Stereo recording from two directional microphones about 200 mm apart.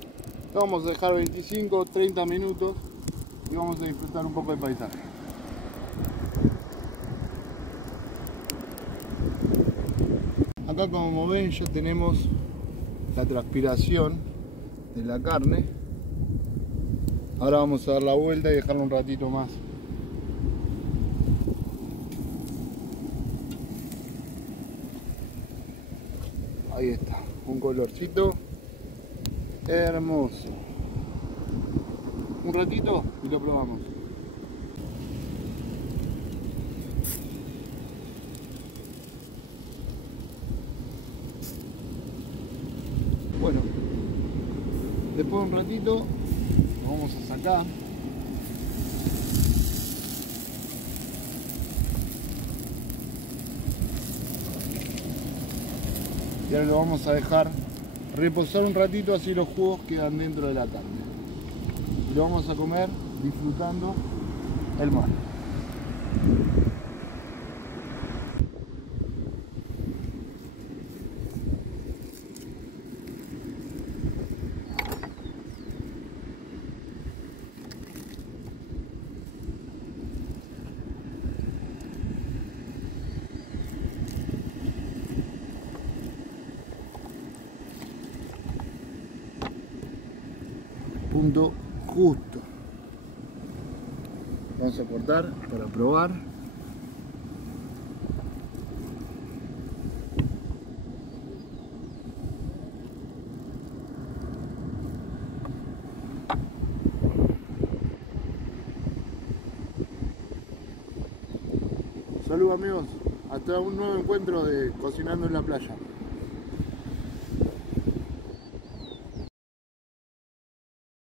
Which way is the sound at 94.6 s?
60° right (ahead or behind).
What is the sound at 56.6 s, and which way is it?
Speech, 45° right (ahead or behind).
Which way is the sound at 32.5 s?
30° right (ahead or behind).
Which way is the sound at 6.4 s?
15° left (ahead or behind).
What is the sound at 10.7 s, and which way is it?
Speech, 40° right (ahead or behind).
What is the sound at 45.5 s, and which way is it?
Speech, 30° right (ahead or behind).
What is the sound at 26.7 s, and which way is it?
Speech, 30° right (ahead or behind).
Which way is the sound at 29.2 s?
20° right (ahead or behind).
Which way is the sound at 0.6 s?
25° right (ahead or behind).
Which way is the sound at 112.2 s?
20° right (ahead or behind).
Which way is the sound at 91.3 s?
45° right (ahead or behind).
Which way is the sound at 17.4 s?
30° right (ahead or behind).